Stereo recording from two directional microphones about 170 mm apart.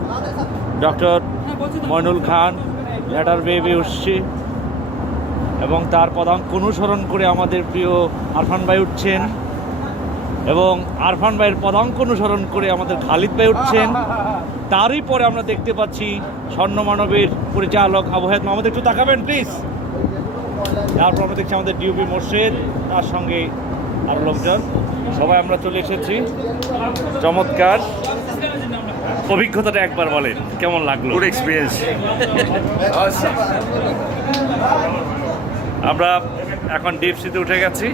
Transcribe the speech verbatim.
Doctor Moinul খান letter baby উঠছে এবং তার পদাঙ্ক অনুসরণ করে আমাদের প্রিয় আরফান ভাই উঠছেন এবং আরফান ভাইয়ের পদাঙ্ক অনুসরণ করে আমাদের খালিদ ভাই উঠছেন। তারই পরে আমরা দেখতে পাচ্ছি স্বর্ণমানবের পরিচালক আবু হায়াত মাহমুদ, একটু তাকাবেন প্লিজ। তারপর আমরা দেখছি আমাদের ডিউপি মোর্শেদ, তার সঙ্গে আরও লোকজন, সবাই আমরা চলে এসেছি। চমৎকার অভিজ্ঞতাটা একবার বলেন, কেমন লাগলো? Good experience. আমরা এখন ডিপ সিতে উঠে গেছি।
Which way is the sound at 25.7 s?
40° right (ahead or behind).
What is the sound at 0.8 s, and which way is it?
Speech, 35° right (ahead or behind).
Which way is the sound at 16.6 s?
30° right (ahead or behind).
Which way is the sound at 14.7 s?
35° right (ahead or behind).